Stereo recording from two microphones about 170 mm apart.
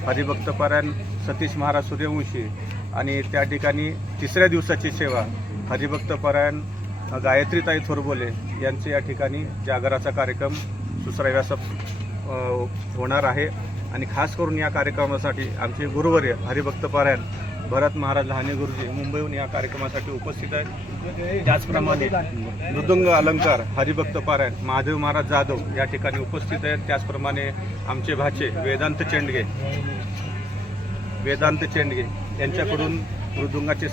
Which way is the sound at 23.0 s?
35° right (ahead or behind).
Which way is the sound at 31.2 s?
15° right (ahead or behind).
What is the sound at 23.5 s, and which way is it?
Speech, 25° right (ahead or behind).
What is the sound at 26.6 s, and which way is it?
Speech, 5° left (ahead or behind).